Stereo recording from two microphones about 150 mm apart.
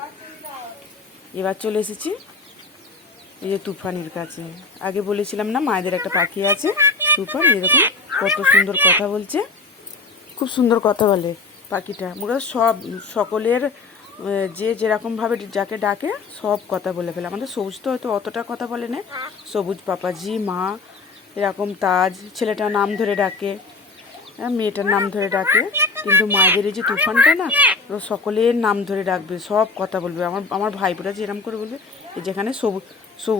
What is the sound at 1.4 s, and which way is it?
Speech, 10° left (ahead or behind).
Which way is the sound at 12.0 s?
Centre (ahead or behind).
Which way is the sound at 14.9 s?
5° right (ahead or behind).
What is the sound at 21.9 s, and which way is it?
Speech, centre (ahead or behind).